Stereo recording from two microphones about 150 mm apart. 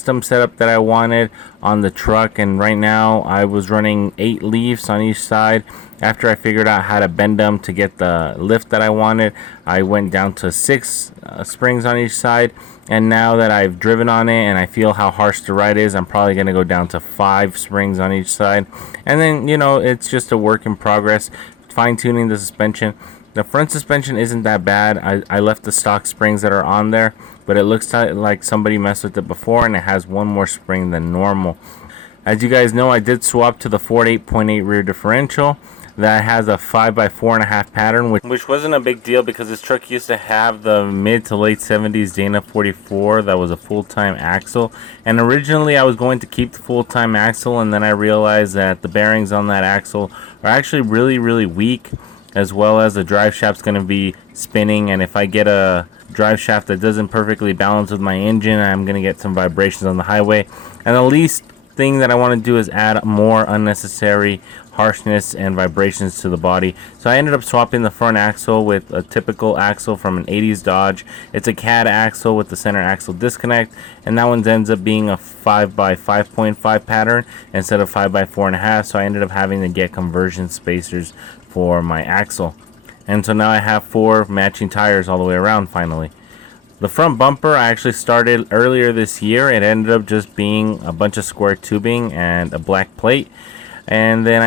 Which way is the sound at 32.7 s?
40° left (ahead or behind).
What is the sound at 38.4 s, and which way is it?
Speech, 50° left (ahead or behind).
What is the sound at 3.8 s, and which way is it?
Speech, 40° left (ahead or behind).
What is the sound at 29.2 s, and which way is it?
Speech, 40° left (ahead or behind).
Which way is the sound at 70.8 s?
40° left (ahead or behind).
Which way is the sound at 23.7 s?
50° left (ahead or behind).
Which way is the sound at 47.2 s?
35° left (ahead or behind).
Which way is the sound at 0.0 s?
50° left (ahead or behind).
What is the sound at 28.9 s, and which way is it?
Speech, 55° left (ahead or behind).